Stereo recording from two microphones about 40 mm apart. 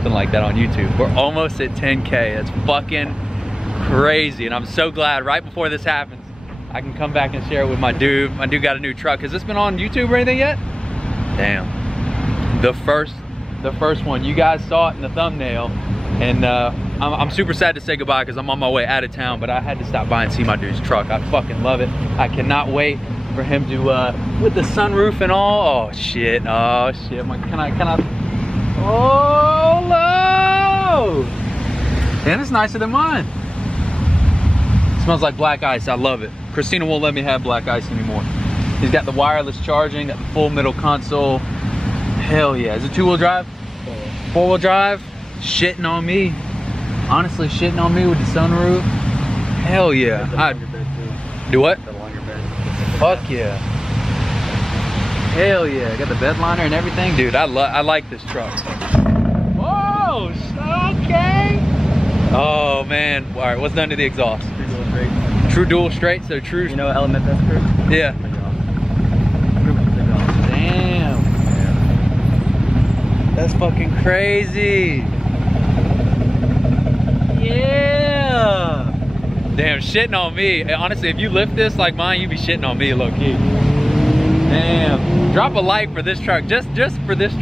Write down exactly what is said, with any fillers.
something like that on YouTube. We're almost at ten K. That's fucking crazy, and I'm so glad right before this happens, I can come back and share it with my dude. My dude got a new truck. Has this been on YouTube or anything yet? Damn. The first, the first one. You guys saw it in the thumbnail, and uh, I'm, I'm super sad to say goodbye because I'm on my way out of town, but I had to stop by and see my dude's truck. I fucking love it. I cannot wait for him to, uh, with the sunroof and all. Oh shit, oh shit. My, can I, can I, oh no! And it's nicer than mine. It smells like black ice, I love it. Christina won't let me have black ice anymore. He's got the wireless charging, got the full middle console. Hell yeah, is it two wheel drive? Four wheel drive? Shitting on me. Honestly, shitting on me with the sunroof. Hell yeah. I, do what? The longer bed. Fuck yeah. Hell yeah, got the bed liner and everything. Dude, I, lo I like this truck. Whoa, okay. Oh man, all right, what's done to the exhaust? True dual straight. True dual straight, so true. You know what element that's true? Yeah. Damn. Yeah. That's fucking crazy. Yeah. Damn, shitting on me. Honestly, if you lift this like mine, you'd be shitting on me low key. Damn. Drop a like for this truck, just just for this truck.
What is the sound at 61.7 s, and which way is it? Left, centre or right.
Vehicle, centre.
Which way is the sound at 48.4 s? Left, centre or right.
Left.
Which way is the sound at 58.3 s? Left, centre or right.
Right.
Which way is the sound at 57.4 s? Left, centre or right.
Centre.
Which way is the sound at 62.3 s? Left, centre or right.
Centre.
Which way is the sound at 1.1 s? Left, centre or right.
Centre.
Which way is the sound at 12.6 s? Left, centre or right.
Centre.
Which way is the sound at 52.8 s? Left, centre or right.
Centre.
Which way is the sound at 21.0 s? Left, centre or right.
Centre.